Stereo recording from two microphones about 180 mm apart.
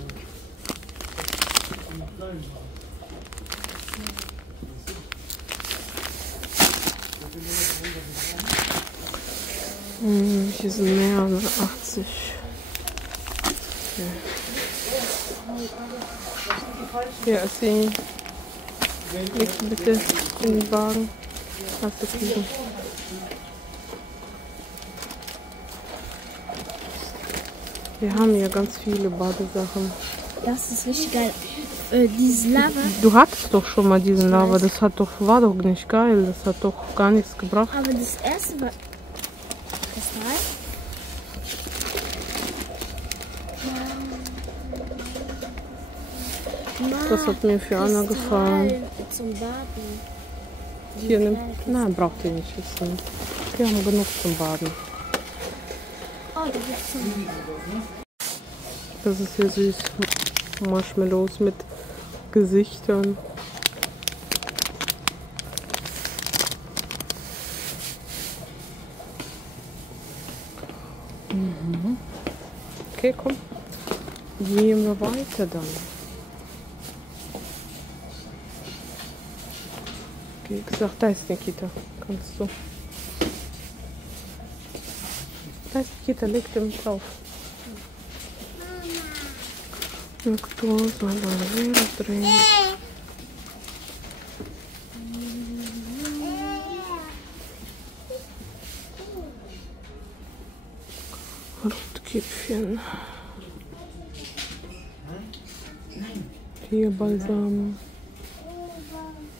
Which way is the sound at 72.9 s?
5° right (ahead or behind).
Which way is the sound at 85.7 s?
10° right (ahead or behind).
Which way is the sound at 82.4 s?
Centre (ahead or behind).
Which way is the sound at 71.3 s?
30° right (ahead or behind).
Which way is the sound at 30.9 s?
35° right (ahead or behind).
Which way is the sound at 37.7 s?
60° right (ahead or behind).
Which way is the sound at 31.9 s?
65° right (ahead or behind).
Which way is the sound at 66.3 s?
15° left (ahead or behind).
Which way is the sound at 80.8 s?
5° right (ahead or behind).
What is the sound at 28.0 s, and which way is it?
Speech, 10° right (ahead or behind).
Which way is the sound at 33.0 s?
10° right (ahead or behind).